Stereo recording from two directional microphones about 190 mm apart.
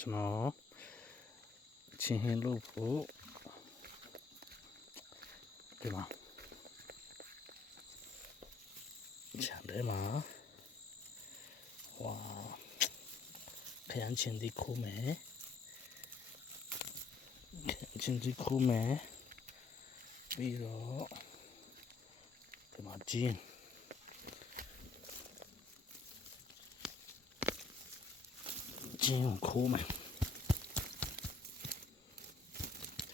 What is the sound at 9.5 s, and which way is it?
Speech, 55° left (ahead or behind).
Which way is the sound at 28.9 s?
25° left (ahead or behind).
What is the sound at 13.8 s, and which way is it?
Speech, 50° left (ahead or behind).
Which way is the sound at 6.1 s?
50° right (ahead or behind).